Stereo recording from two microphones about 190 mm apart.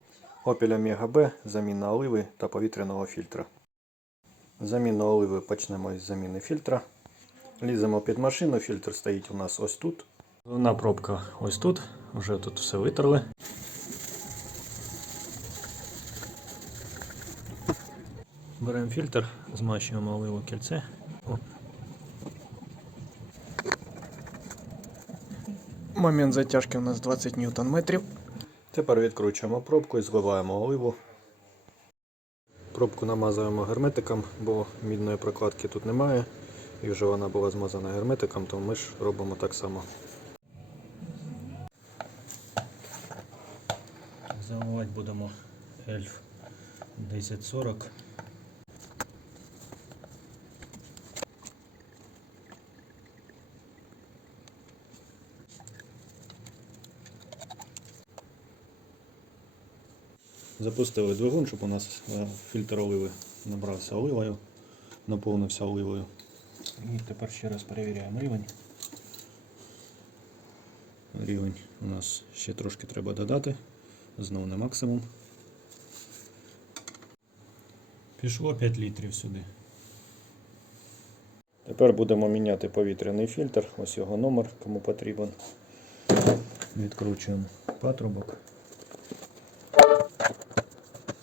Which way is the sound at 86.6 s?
60° right (ahead or behind).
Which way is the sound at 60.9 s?
45° right (ahead or behind).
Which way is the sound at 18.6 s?
10° right (ahead or behind).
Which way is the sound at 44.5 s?
45° right (ahead or behind).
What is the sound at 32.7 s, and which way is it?
Speech, 10° left (ahead or behind).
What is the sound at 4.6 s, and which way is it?
Speech, 5° right (ahead or behind).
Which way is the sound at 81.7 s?
40° right (ahead or behind).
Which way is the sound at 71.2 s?
50° right (ahead or behind).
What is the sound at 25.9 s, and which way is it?
Speech, 5° right (ahead or behind).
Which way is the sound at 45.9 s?
40° right (ahead or behind).